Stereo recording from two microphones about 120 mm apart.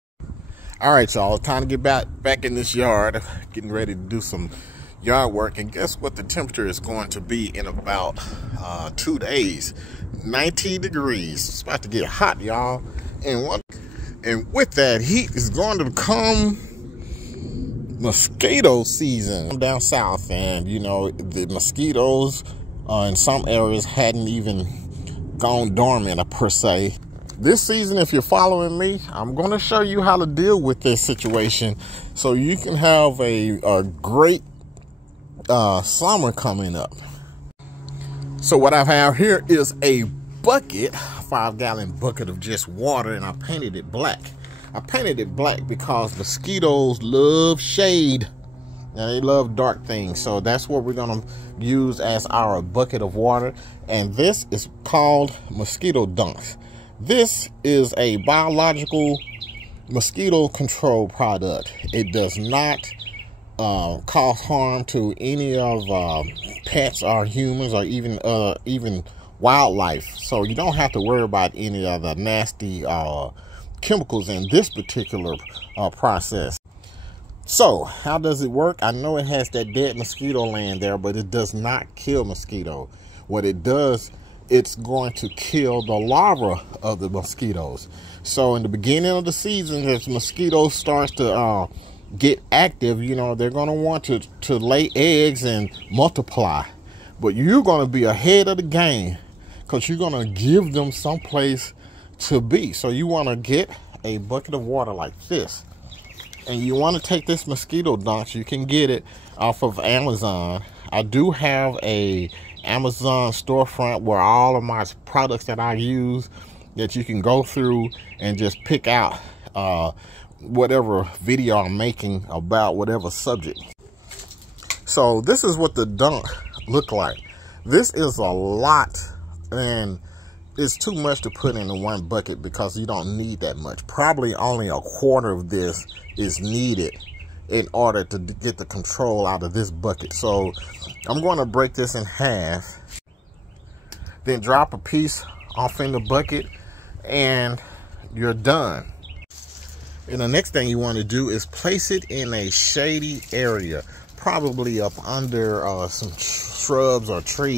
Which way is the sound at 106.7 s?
35° right (ahead or behind).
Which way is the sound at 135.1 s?
25° right (ahead or behind).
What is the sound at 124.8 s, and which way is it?
Speech, 20° right (ahead or behind).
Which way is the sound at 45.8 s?
15° right (ahead or behind).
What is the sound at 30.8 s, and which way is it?
Speech, 60° right (ahead or behind).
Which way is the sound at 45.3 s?
30° right (ahead or behind).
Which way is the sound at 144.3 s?
20° right (ahead or behind).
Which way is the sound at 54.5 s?
40° right (ahead or behind).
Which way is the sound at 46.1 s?
Centre (ahead or behind).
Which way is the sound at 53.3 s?
25° right (ahead or behind).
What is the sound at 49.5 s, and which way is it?
Speech, 20° right (ahead or behind).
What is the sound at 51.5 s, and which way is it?
Speech, 40° right (ahead or behind).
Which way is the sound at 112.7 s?
60° right (ahead or behind).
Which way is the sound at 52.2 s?
20° right (ahead or behind).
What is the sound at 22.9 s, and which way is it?
Speech, 50° right (ahead or behind).